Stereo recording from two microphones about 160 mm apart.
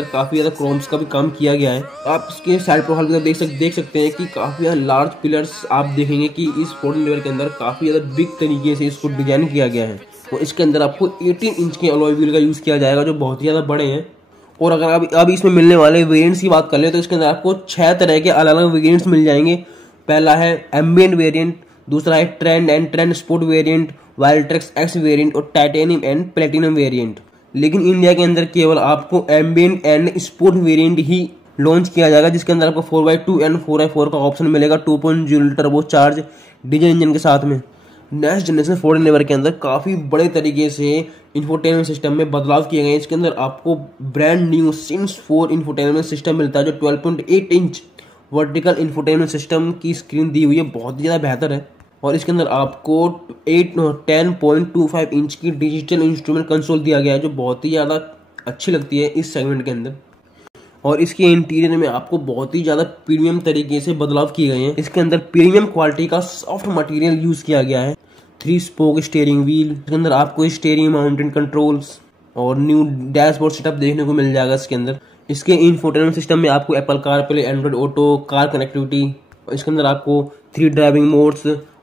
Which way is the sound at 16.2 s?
20° left (ahead or behind).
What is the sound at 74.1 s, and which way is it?
Speech, 25° left (ahead or behind).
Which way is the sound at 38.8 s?
5° left (ahead or behind).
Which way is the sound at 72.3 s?
25° left (ahead or behind).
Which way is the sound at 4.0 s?
Centre (ahead or behind).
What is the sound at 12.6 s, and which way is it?
Speech, 20° left (ahead or behind).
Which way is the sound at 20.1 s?
35° left (ahead or behind).